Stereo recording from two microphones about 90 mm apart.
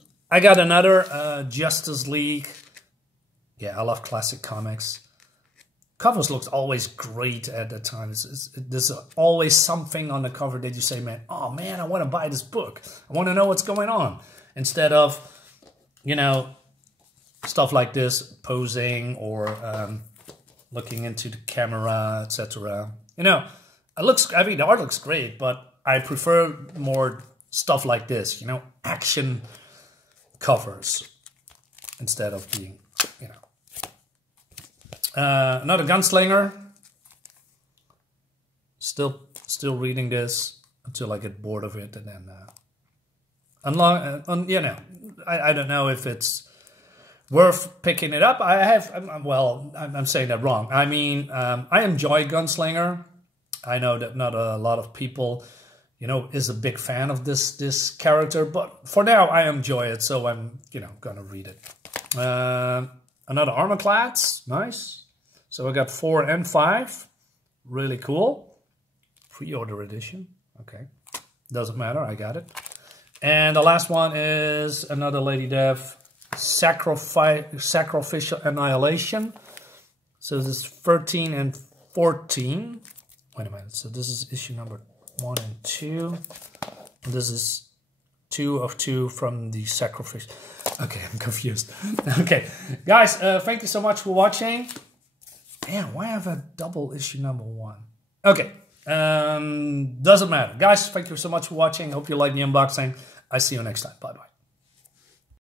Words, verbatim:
I got another uh, Justice League. Yeah, I love classic comics. Covers looked always great at the time. It's, it's, there's always something on the cover that you say, man, oh man, I want to buy this book. I want to know what's going on. Instead of, you know, stuff like this, posing or um, looking into the camera, et cetera. You know, it looks, I mean, the art looks great, but I prefer more stuff like this, you know, action covers instead of being, you know. Uh, another Gunslinger. Still, still reading this until I get bored of it, and then, uh, unlong, uh, un, you know, I, I don't know if it's worth picking it up. I have, I'm, well, I'm, I'm saying that wrong. I mean, um, I enjoy Gunslinger. I know that not a lot of people, you know, is a big fan of this this character, but for now I enjoy it, so I'm, you know, gonna read it. Uh, another Armorclads, nice. So I got four and five, really cool. Pre-order edition, okay. Doesn't matter, I got it. And the last one is another Lady Death, Sacrifice, Sacrificial Annihilation. So this is thirteen and fourteen. Wait a minute, so this is issue number one and two. And this is two of two from the Sacrificial. Okay, I'm confused. Okay, guys, uh, thank you so much for watching. Man, why have a double issue number one? Okay, um, doesn't matter. Guys, thank you so much for watching. Hope you like the unboxing. I see you next time. Bye-bye.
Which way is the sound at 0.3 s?
15° right (ahead or behind).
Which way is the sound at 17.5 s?
35° right (ahead or behind).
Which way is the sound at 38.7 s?
35° right (ahead or behind).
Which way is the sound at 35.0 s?
35° right (ahead or behind).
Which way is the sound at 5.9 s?
35° right (ahead or behind).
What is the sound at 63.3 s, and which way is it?
Speech, 35° right (ahead or behind).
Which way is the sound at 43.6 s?
30° right (ahead or behind).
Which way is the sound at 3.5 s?
35° right (ahead or behind).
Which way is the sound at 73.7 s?
35° right (ahead or behind).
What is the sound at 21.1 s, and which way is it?
Speech, 30° right (ahead or behind).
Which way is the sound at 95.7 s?
35° right (ahead or behind).